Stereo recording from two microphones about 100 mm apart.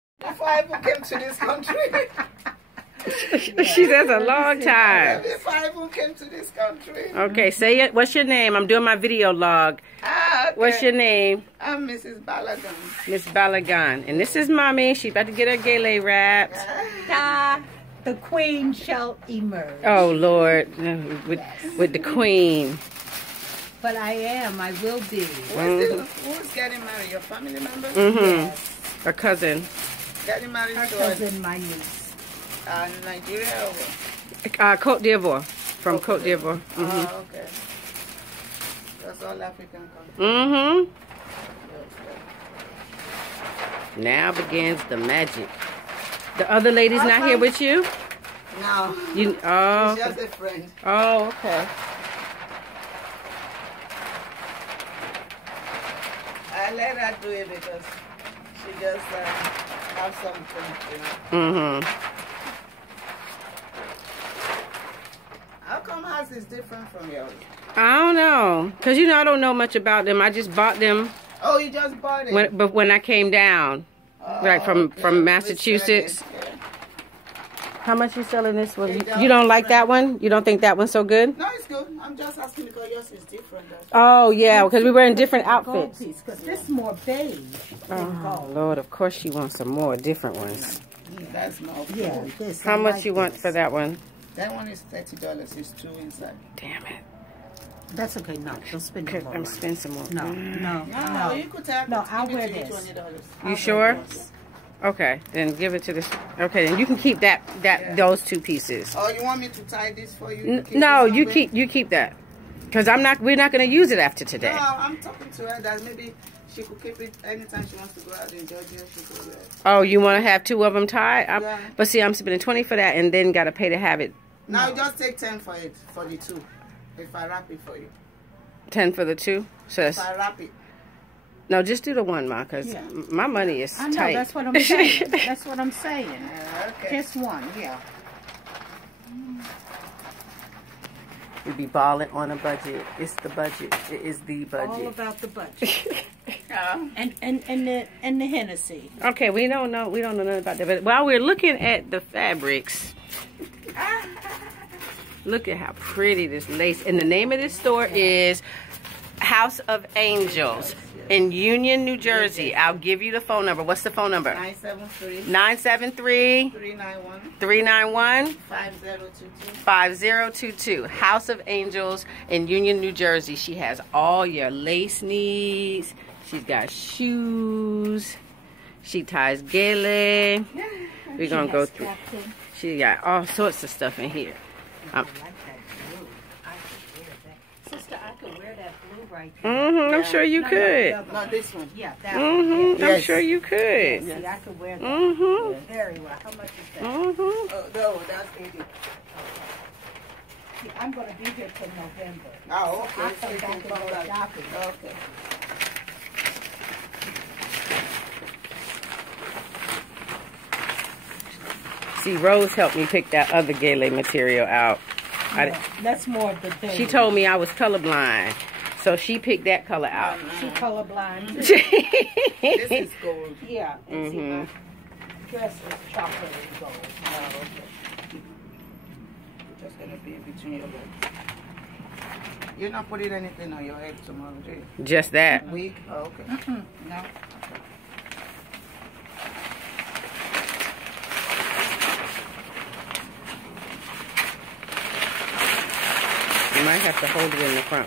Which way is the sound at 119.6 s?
10° left (ahead or behind).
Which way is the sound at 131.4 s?
25° left (ahead or behind).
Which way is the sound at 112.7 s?
20° left (ahead or behind).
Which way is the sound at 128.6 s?
15° left (ahead or behind).